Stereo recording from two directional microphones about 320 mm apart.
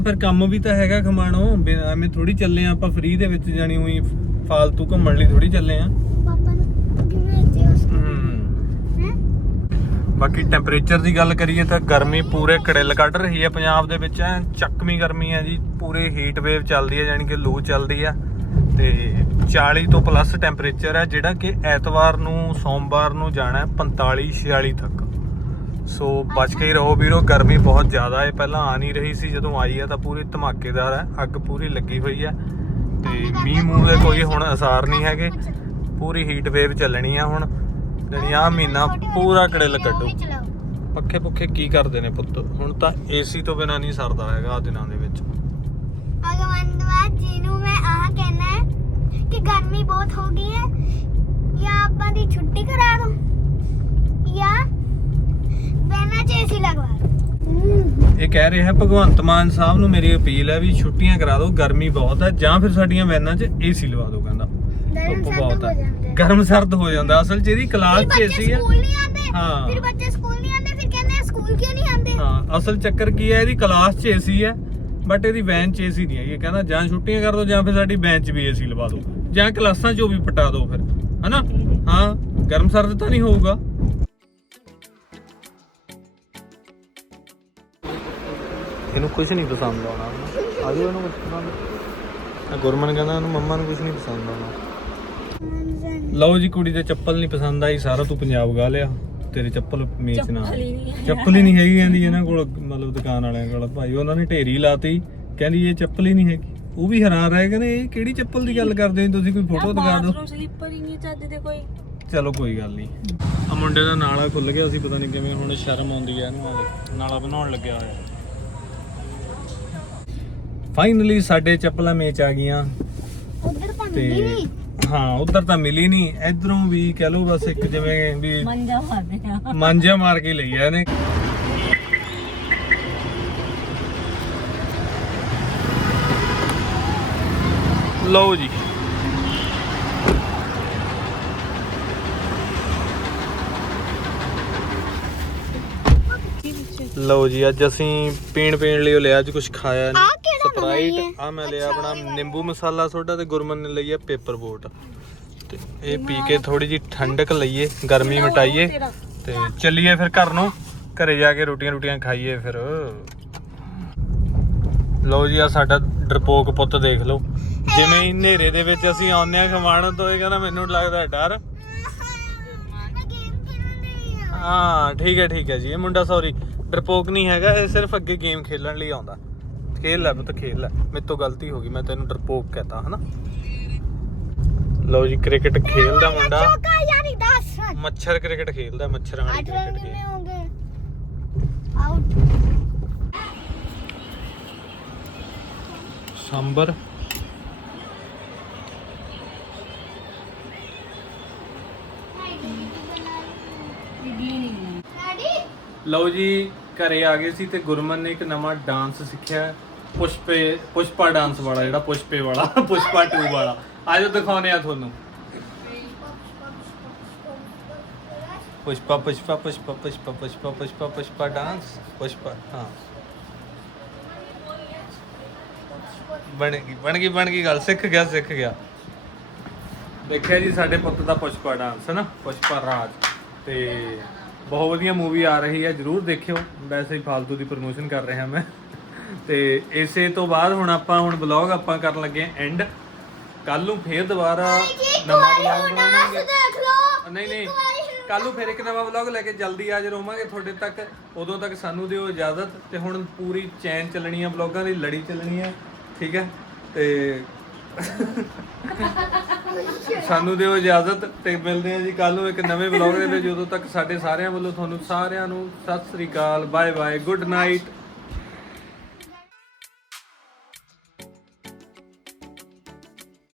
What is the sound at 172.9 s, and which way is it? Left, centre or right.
Child singing, left.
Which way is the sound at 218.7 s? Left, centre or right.
Centre.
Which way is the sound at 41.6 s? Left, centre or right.
Left.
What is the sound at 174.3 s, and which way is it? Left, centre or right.
Speech, centre.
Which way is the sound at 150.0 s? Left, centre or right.
Left.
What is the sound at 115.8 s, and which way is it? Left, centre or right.
Speech, left.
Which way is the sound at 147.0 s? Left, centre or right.
Centre.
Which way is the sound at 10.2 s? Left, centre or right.
Centre.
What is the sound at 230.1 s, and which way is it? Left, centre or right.
Speech, centre.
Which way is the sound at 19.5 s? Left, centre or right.
Centre.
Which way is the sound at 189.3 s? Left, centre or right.
Left.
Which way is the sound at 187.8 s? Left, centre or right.
Centre.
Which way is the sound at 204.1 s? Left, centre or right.
Centre.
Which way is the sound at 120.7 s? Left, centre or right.
Centre.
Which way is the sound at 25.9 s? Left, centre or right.
Centre.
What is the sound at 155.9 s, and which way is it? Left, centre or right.
Speech, centre.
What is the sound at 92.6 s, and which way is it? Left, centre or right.
Speech, centre.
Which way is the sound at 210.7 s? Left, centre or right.
Centre.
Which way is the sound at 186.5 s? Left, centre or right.
Left.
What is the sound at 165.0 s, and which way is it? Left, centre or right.
Speech, centre.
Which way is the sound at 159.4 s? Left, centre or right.
Centre.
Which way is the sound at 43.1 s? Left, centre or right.
Centre.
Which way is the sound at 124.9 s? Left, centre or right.
Centre.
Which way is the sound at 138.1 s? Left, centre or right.
Centre.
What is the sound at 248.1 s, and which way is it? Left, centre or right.
Speech, centre.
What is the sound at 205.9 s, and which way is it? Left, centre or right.
Speech, centre.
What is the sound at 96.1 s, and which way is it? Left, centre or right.
Speech, centre.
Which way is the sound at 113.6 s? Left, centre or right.
Centre.